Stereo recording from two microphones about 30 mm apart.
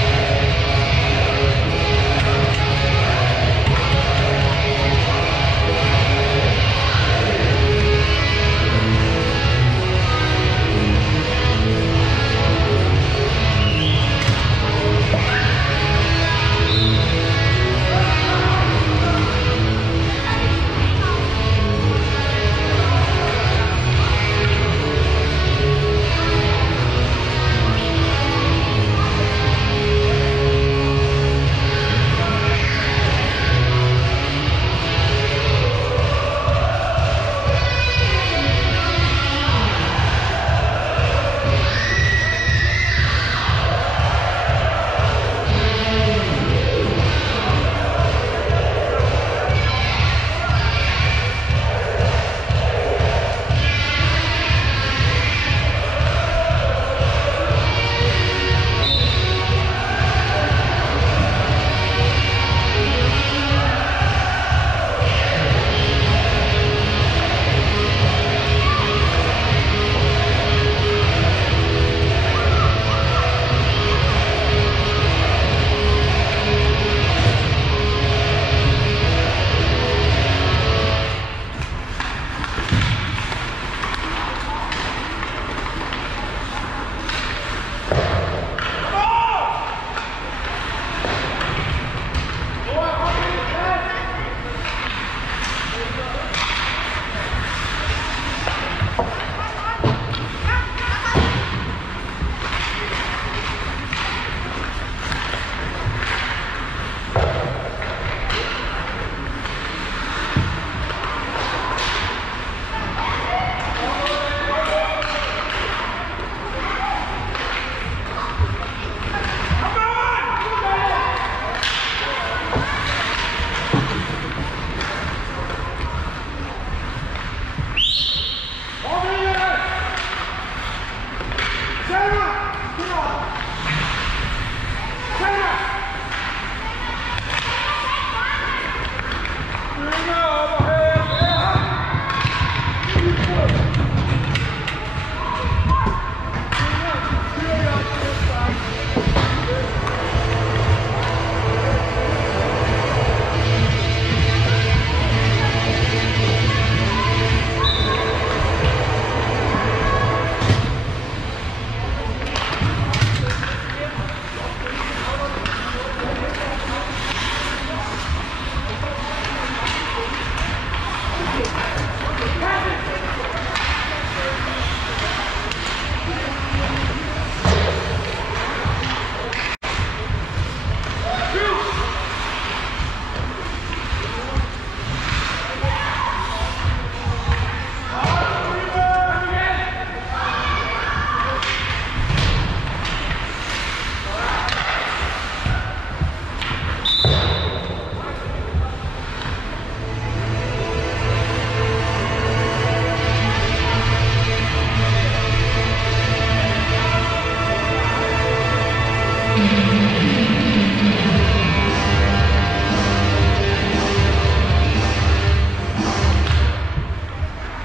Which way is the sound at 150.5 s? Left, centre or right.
Left.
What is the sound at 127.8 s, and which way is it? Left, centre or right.
Whistle, centre.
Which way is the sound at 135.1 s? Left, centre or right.
Left.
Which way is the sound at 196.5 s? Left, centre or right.
Left.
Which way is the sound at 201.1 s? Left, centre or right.
Left.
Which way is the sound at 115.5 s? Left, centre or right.
Left.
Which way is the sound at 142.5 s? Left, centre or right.
Left.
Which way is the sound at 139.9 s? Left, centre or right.
Left.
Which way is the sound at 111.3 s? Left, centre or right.
Left.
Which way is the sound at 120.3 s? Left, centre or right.
Left.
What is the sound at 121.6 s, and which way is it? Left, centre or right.
Whip, left.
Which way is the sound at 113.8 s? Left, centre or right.
Left.